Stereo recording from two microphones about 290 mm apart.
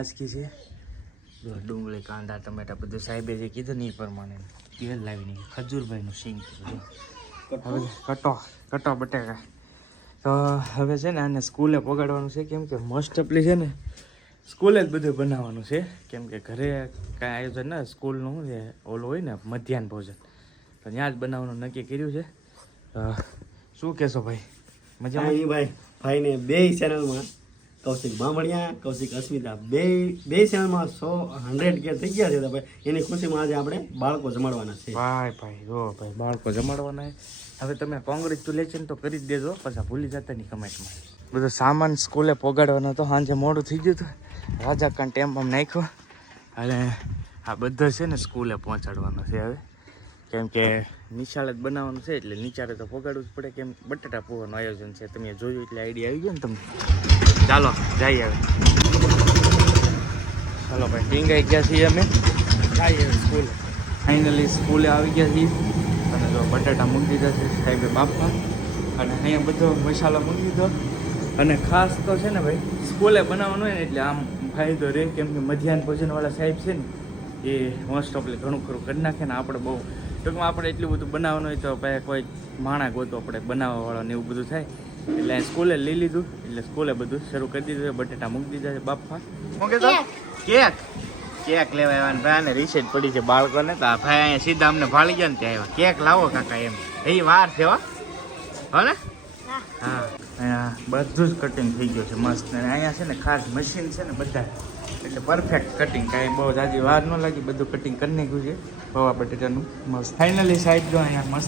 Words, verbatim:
कीजिए डूंगળી कांदा टमाटा બધું સાહેબે જે કીધું ને એ પ્રમાણે તેલ લાવીને ખજૂરભાઈનું સિંગ હવે કટો કટો બટાકા તો હવે છે ને આને સ્કૂલે પગાડવાનું છે કેમ કે મોસ્ટ ઓફલી છે ને સ્કૂલે જ બધું બનાવવાનું છે કેમ કે ઘરે કાંઈ આયોજન ને સ્કૂલનું શું છે ઓલું હોય ને મધ્યાહન ભોજન તો ત્યાં જ બનાવવાનું નક્કી કર્યું છે શું કહેશો ભાઈ મજામાં ભાઈ ભાઈને બે ચેનલમાં કૌશિક બામણિયા કૌશિક અસ્મિતા બે બે ચેનલમાં સો હંડ્રેડ કે થઈ ગયા છે તો ભાઈ એની ખુશીમાં આજે આપણે બાળકો જમાડવાના છે ભાઈ ભાઈ જો ભાઈ બાળકો જમાડવાના છે હવે તમે કોંગ્રેચ્યુલેશન તો કરી જ દેજો પછી ભૂલી જતા નહીં કમેન્ટમાં બધો સામાન સ્કૂલે પોગાડવાનો તો સાંજે મોડું થઈ ગયું હતું રાજા કાન ટેમ્પમાં નાખ્યો અને આ બધો છે ને સ્કૂલે પહોંચાડવાનો છે હવે કેમ કે નિશાળે જ બનાવવાનું છે એટલે નિચારે તો પોગાડવું જ પડે કેમ બટાટા પૌવાનું આયોજન છે તમે જોયું એટલે આઈડિયા આવી ગયો ને તમને ચાલો જઈએ હવે ચાલો ભાઈ ટીંગાઈ ગયા છીએ અમે જઈએ સ્કૂલે ફાઇનલી સ્કૂલે આવી ગયા છીએ અને જો બટાટા મૂકી દીધા છે સાહેબે બાપમાં અને અહીંયા બધો મસાલો મૂકી દીધો અને ખાસ તો છે ને ભાઈ સ્કૂલે બનાવવાનું હોય ને એટલે આમ ફાયદો રહે કેમ કે મધ્યાહન ભોજનવાળા સાહેબ છે ને એ મોસ્ટ ઓફલી ઘણું ખરું કરી નાખે ને આપણે બહુ ટૂંકમાં આપણે એટલું બધું બનાવવાનું હોય તો ભાઈ કોઈ માણા ગોતો આપણે બનાવવાવાળો ને એવું બધું થાય એટલે સ્કૂલે લઈ લીધું એટલે સ્કૂલે બધું શરૂ કરી દીધું બટાટા મૂકી દીધા છે બાપા મૂકે તો કેક કેક લેવા આવ્યા ભાઈ ને રિસેટ પડી છે બાળકોને તો ભાઈ અહીંયા સીધા અમને ભાળી ગયા ને ત્યાં આવ્યા કેક લાવો કાકા એમ એ વાર છે હો ને હા અહીંયા બધું જ કટિંગ થઈ ગયું છે મસ્ત ને અહીંયા છે ને ખાસ મશીન છે ને બધા એટલે પરફેક્ટ કટિંગ કાંઈ બહુ જાજી વાર ન લાગી બધું કટિંગ કરી નાખ્યું છે પૌવા બટેટાનું મસ્ત ફાઇનલી સાઈડ જો અહીંયા મસ્ત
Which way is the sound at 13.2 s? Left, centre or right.
Left.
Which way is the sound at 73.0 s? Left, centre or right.
Centre.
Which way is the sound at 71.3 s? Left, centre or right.
Left.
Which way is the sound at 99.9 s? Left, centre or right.
Centre.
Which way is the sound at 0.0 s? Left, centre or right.
Centre.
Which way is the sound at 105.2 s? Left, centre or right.
Centre.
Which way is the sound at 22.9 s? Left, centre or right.
Centre.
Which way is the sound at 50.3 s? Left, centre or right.
Centre.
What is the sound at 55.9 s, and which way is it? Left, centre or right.
Speech, left.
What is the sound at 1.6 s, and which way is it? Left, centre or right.
Speech, centre.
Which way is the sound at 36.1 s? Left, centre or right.
Left.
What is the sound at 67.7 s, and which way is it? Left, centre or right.
Speech, centre.